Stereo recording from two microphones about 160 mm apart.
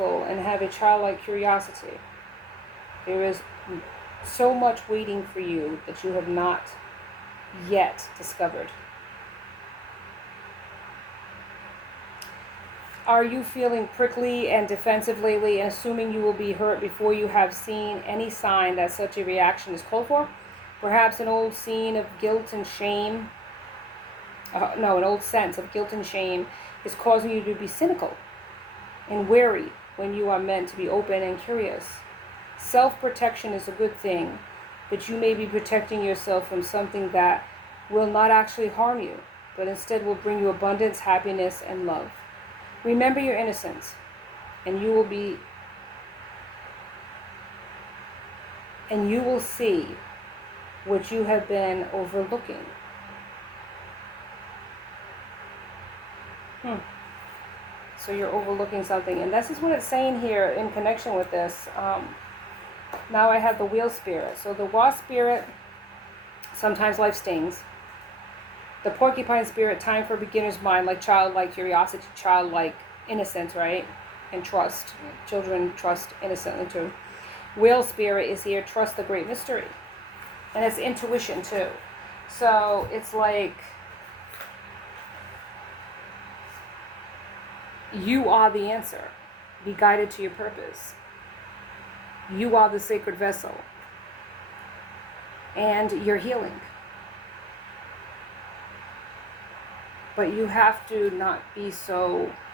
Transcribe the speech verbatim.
and have a childlike curiosity. There is so much waiting for you that you have not yet discovered. Are you feeling prickly and defensive lately and assuming you will be hurt before you have seen any sign that such a reaction is called for? Perhaps an old scene of guilt and shame, uh, no, an old sense of guilt and shame is causing you to be cynical and wary when you are meant to be open and curious. Self-protection is a good thing, but you may be protecting yourself from something that will not actually harm you, but instead will bring you abundance, happiness, and love. Remember your innocence, and you will be, and you will see what you have been overlooking. Hmm. So you're overlooking something, and this is what it's saying here in connection with this. Um, now I have the wheel spirit. So the wasp spirit, sometimes life stings. The porcupine spirit, time for beginner's mind, like childlike curiosity, childlike innocence, right? And trust. Children trust innocently too. Whale spirit is here, trust the great mystery. And it's intuition too. So it's like you are the answer. Be guided to your purpose. You are the sacred vessel. And you're healing. But you have to not be so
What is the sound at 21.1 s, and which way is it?
Speech, 35° left (ahead or behind).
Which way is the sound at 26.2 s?
50° left (ahead or behind).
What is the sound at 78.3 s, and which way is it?
A woman's voice, 40° left (ahead or behind).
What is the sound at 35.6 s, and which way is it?
Speech, 35° left (ahead or behind).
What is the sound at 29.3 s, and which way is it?
Speech, 40° left (ahead or behind).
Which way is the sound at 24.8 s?
35° left (ahead or behind).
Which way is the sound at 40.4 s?
30° left (ahead or behind).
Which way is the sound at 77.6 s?
25° left (ahead or behind).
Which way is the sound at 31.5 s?
35° left (ahead or behind).